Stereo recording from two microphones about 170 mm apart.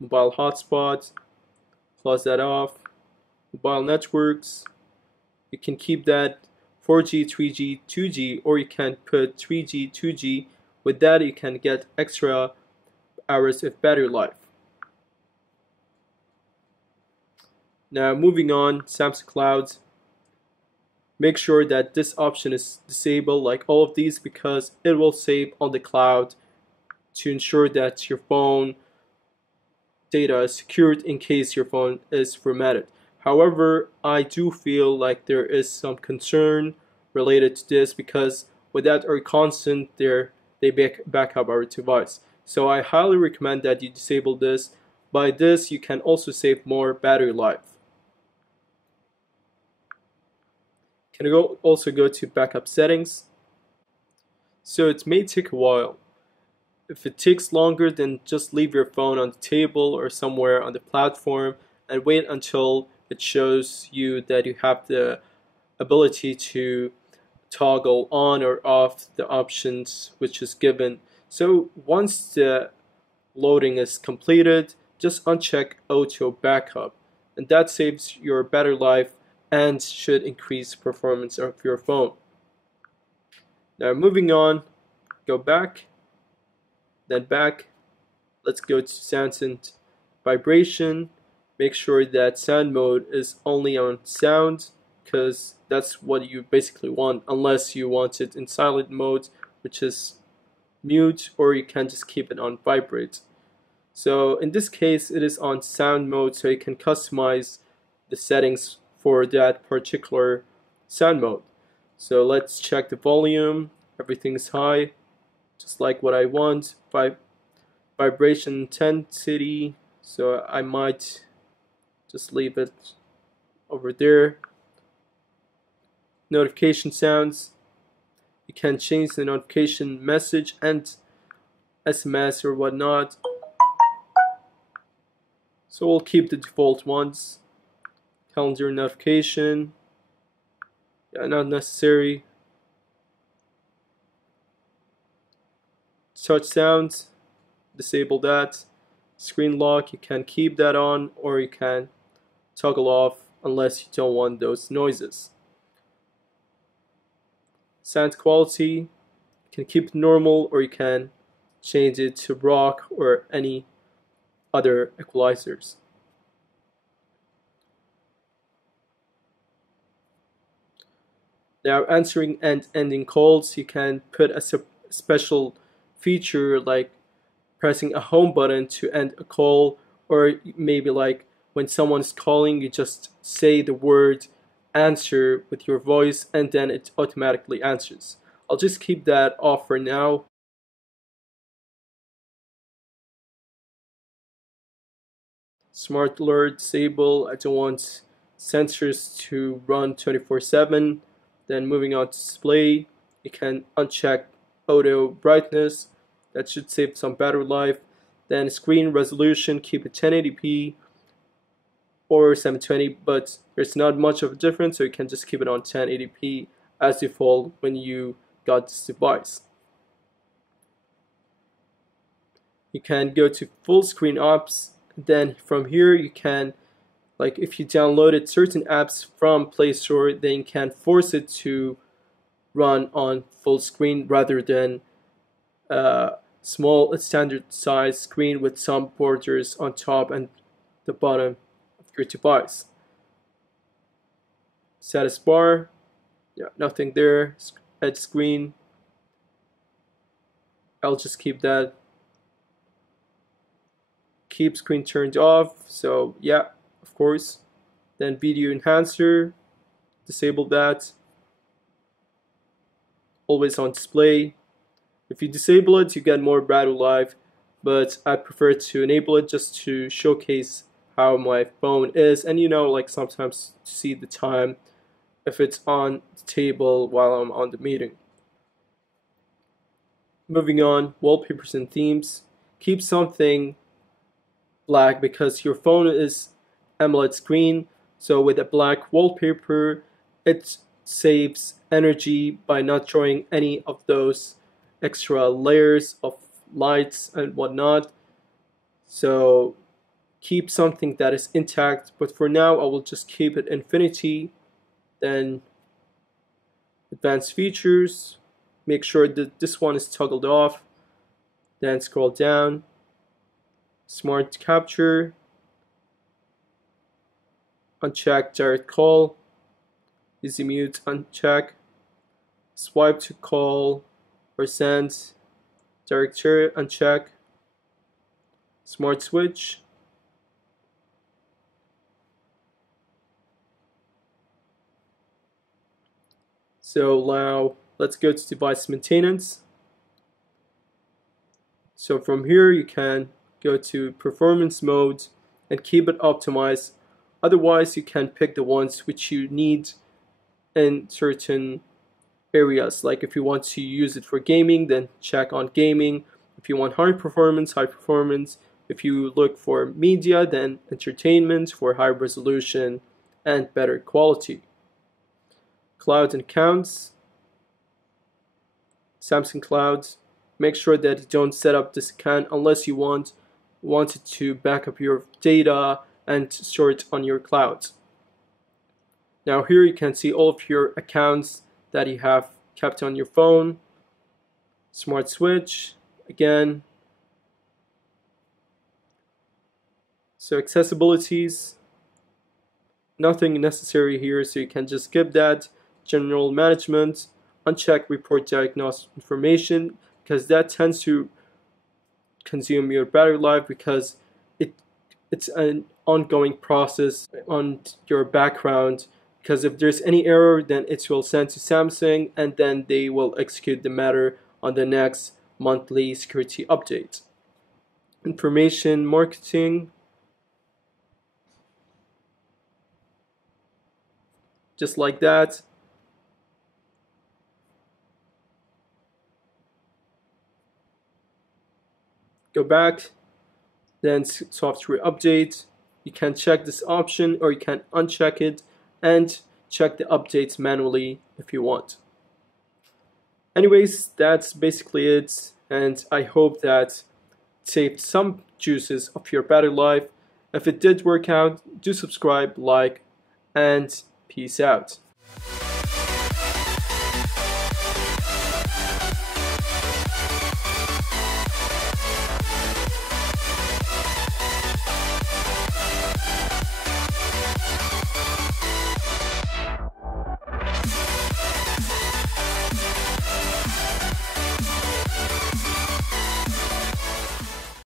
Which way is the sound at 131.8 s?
10° right (ahead or behind).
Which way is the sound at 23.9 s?
10° right (ahead or behind).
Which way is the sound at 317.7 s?
10° right (ahead or behind).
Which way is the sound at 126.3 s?
10° right (ahead or behind).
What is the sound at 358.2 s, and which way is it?
Speech, 10° right (ahead or behind).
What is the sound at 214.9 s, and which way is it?
Speech, 5° right (ahead or behind).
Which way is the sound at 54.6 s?
Centre (ahead or behind).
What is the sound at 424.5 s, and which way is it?
Speech, 10° right (ahead or behind).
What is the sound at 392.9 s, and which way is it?
Speech, 10° right (ahead or behind).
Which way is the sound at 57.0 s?
Centre (ahead or behind).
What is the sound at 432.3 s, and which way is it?
Speech, 10° right (ahead or behind).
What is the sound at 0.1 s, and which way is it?
Speech, 10° right (ahead or behind).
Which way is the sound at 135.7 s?
10° right (ahead or behind).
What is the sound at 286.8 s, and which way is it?
Speech, 5° right (ahead or behind).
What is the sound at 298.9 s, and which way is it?
Speech, 10° right (ahead or behind).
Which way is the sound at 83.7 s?
5° right (ahead or behind).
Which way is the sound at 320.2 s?
10° right (ahead or behind).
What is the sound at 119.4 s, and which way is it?
Speech, 10° right (ahead or behind).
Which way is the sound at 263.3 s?
10° right (ahead or behind).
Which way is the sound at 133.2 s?
Centre (ahead or behind).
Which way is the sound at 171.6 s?
10° right (ahead or behind).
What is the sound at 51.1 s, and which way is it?
Speech, 10° right (ahead or behind).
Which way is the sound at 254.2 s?
10° right (ahead or behind).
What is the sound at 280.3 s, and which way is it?
Speech, 10° right (ahead or behind).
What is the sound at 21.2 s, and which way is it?
Speech, 10° right (ahead or behind).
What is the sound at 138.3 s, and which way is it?
Speech, 10° right (ahead or behind).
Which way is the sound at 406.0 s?
10° right (ahead or behind).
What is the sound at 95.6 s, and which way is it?
Speech, 5° right (ahead or behind).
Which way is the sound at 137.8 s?
Centre (ahead or behind).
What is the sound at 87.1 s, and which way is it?
Speech, 5° right (ahead or behind).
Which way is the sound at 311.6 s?
10° right (ahead or behind).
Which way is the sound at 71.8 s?
5° right (ahead or behind).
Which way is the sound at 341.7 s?
10° right (ahead or behind).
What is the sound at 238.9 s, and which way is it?
Speech, 5° right (ahead or behind).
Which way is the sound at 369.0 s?
10° right (ahead or behind).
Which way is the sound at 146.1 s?
10° right (ahead or behind).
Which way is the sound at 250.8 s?
10° right (ahead or behind).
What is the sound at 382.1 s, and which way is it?
Speech, 5° right (ahead or behind).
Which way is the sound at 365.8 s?
10° right (ahead or behind).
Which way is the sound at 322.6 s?
10° right (ahead or behind).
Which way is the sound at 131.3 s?
Centre (ahead or behind).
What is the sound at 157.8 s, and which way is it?
Speech, 10° right (ahead or behind).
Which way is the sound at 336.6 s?
10° right (ahead or behind).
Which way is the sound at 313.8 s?
10° right (ahead or behind).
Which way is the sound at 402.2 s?
10° right (ahead or behind).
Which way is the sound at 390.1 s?
10° right (ahead or behind).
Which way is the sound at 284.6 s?
10° right (ahead or behind).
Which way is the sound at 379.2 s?
10° right (ahead or behind).